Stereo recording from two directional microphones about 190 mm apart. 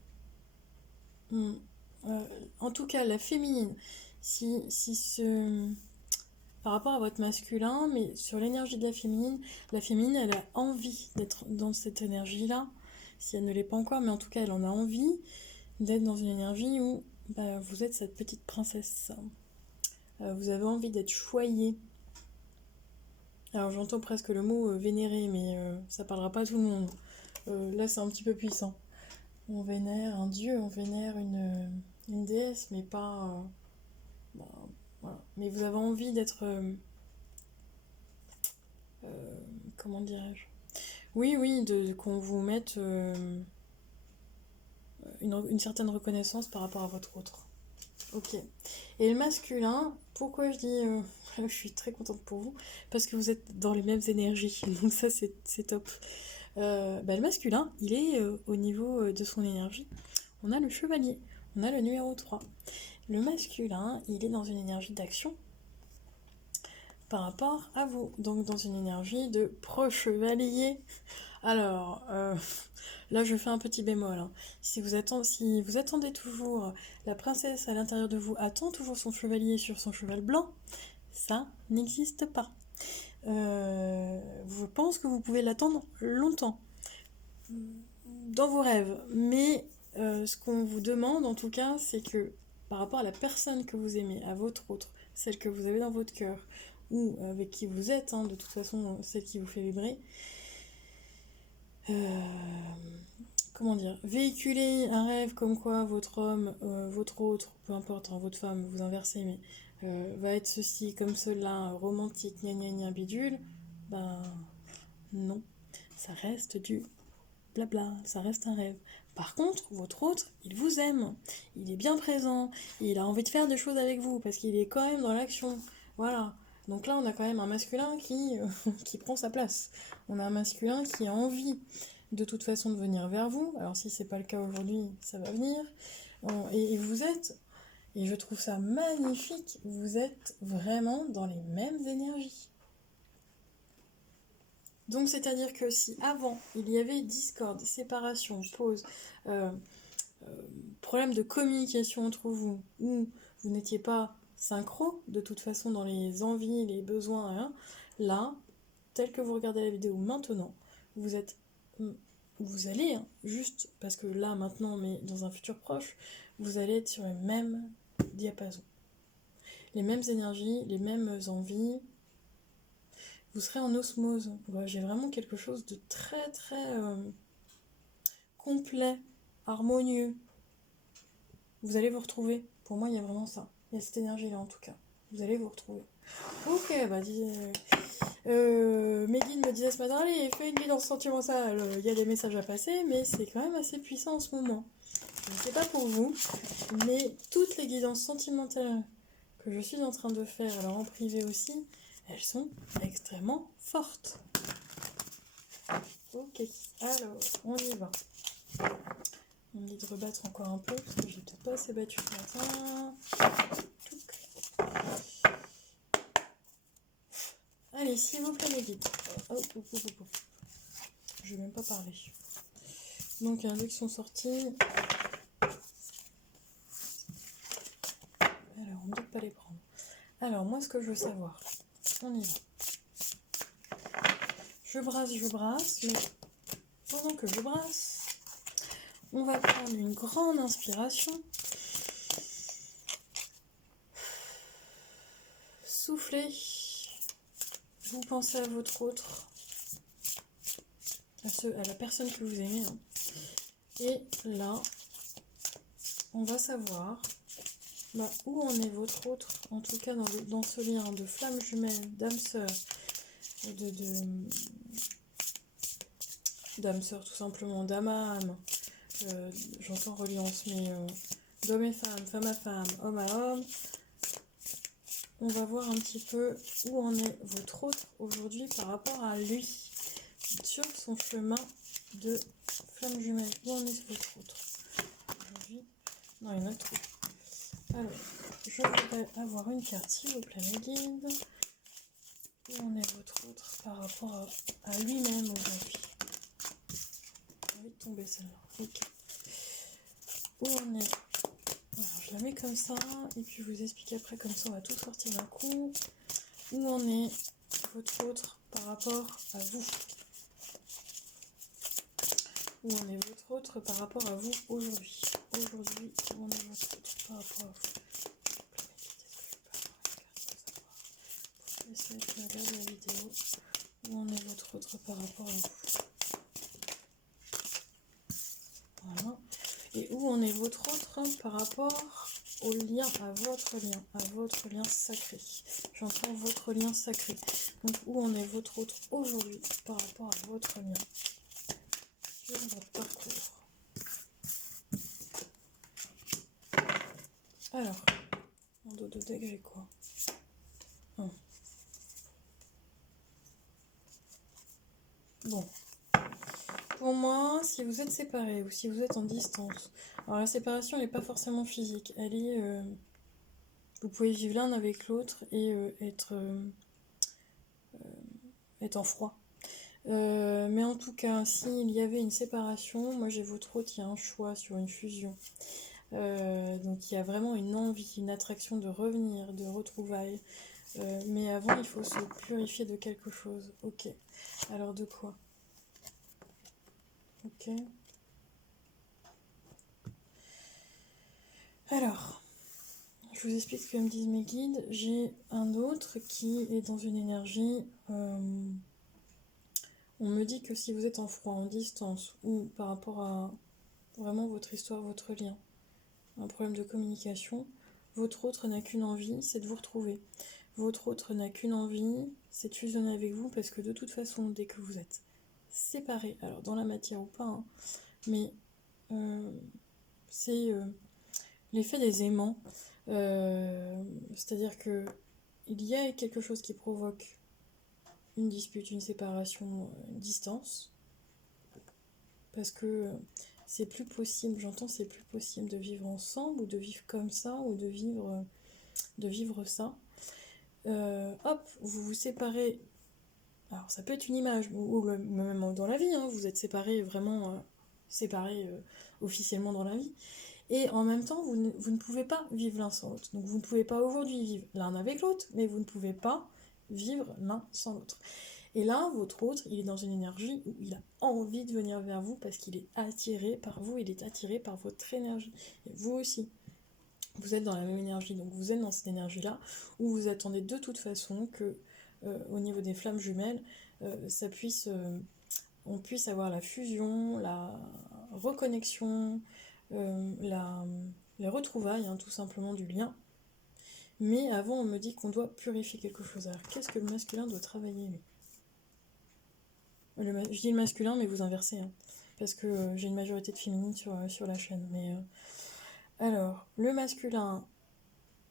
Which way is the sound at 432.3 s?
30° left (ahead or behind).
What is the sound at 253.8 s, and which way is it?
Speech, 35° left (ahead or behind).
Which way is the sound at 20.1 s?
35° left (ahead or behind).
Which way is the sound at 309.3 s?
30° left (ahead or behind).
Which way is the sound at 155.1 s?
35° left (ahead or behind).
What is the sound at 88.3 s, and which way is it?
Speech, 35° left (ahead or behind).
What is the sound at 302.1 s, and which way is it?
Speech, 35° left (ahead or behind).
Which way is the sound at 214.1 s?
35° left (ahead or behind).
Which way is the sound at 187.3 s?
40° left (ahead or behind).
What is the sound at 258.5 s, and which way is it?
Speech, 30° left (ahead or behind).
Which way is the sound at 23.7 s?
30° left (ahead or behind).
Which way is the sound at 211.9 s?
20° left (ahead or behind).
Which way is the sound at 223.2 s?
35° left (ahead or behind).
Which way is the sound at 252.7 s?
30° left (ahead or behind).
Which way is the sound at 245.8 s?
40° left (ahead or behind).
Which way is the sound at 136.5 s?
30° left (ahead or behind).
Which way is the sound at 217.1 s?
35° left (ahead or behind).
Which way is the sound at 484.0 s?
30° left (ahead or behind).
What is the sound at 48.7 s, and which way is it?
Speech, 40° left (ahead or behind).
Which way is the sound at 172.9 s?
35° left (ahead or behind).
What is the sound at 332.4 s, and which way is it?
Speech, 30° left (ahead or behind).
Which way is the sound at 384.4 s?
30° left (ahead or behind).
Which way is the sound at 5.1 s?
30° left (ahead or behind).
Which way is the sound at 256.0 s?
30° left (ahead or behind).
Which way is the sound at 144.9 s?
35° left (ahead or behind).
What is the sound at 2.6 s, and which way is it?
Speech, 35° left (ahead or behind).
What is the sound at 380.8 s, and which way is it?
Speech, 35° left (ahead or behind).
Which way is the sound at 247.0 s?
30° left (ahead or behind).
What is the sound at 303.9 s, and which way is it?
Speech, 35° left (ahead or behind).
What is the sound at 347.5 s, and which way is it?
Speech, 35° left (ahead or behind).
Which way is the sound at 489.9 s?
30° left (ahead or behind).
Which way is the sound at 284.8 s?
25° left (ahead or behind).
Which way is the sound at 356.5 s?
35° left (ahead or behind).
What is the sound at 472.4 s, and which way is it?
Speech, 30° left (ahead or behind).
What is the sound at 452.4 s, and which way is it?
Speech, 35° left (ahead or behind).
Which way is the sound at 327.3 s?
25° left (ahead or behind).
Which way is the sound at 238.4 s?
40° left (ahead or behind).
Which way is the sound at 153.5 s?
35° left (ahead or behind).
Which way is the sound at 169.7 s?
35° left (ahead or behind).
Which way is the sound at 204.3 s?
20° left (ahead or behind).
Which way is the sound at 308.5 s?
30° left (ahead or behind).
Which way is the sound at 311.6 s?
30° left (ahead or behind).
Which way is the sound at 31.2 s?
25° left (ahead or behind).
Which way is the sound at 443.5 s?
35° left (ahead or behind).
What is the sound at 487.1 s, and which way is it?
Speech, 30° left (ahead or behind).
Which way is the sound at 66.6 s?
35° left (ahead or behind).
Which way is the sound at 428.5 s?
30° left (ahead or behind).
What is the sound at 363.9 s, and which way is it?
Speech, 35° left (ahead or behind).